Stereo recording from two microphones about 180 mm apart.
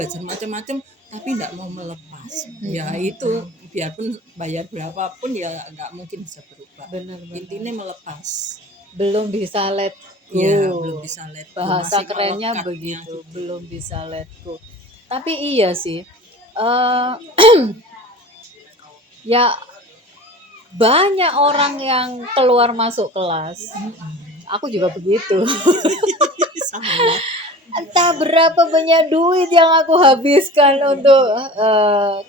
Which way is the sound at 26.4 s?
45° right (ahead or behind).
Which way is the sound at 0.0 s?
40° right (ahead or behind).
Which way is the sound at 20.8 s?
30° right (ahead or behind).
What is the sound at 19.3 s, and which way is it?
A child's voice, 30° right (ahead or behind).